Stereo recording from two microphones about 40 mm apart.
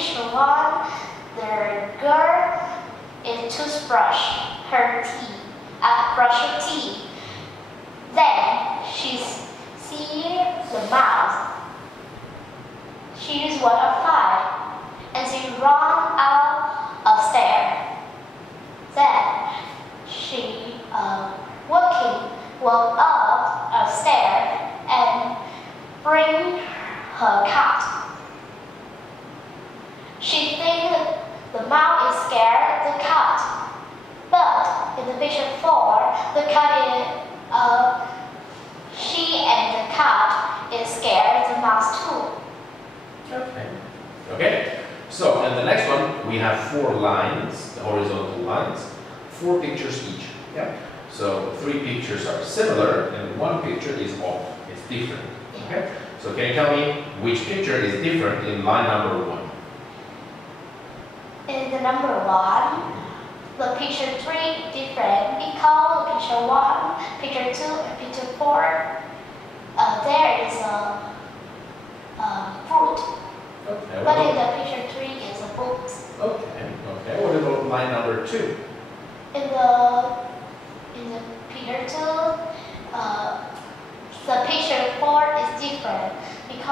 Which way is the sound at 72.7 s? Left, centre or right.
Centre.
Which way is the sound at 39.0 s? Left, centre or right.
Centre.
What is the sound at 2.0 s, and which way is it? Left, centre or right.
Child singing, centre.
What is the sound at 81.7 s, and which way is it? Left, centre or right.
A woman's voice, centre.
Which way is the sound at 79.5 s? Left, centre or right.
Centre.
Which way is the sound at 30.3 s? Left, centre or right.
Centre.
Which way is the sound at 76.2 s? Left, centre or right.
Centre.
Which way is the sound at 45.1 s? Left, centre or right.
Centre.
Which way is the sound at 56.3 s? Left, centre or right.
Centre.